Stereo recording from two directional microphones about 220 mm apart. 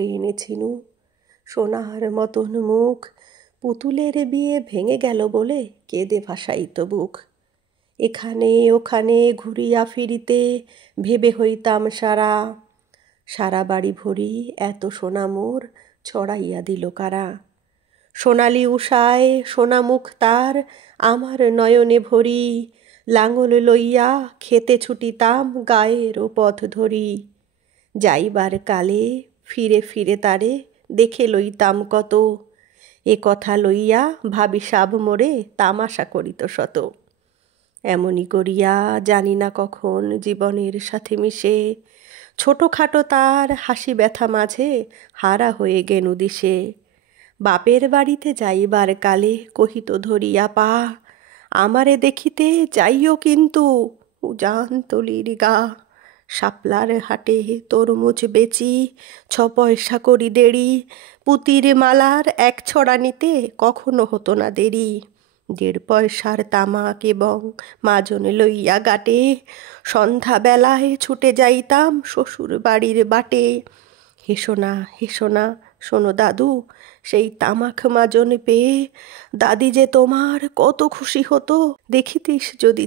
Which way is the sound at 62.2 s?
40° right (ahead or behind).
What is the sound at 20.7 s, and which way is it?
Speech, 25° right (ahead or behind).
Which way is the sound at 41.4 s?
35° right (ahead or behind).